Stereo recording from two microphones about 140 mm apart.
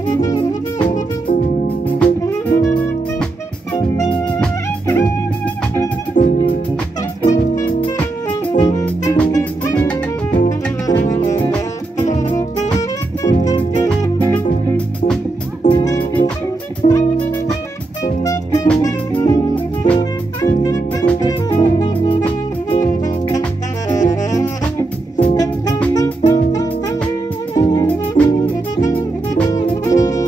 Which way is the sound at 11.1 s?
60° left (ahead or behind).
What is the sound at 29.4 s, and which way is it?
Music, 25° left (ahead or behind).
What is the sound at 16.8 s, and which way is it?
Music, 60° left (ahead or behind).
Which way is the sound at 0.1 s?
30° left (ahead or behind).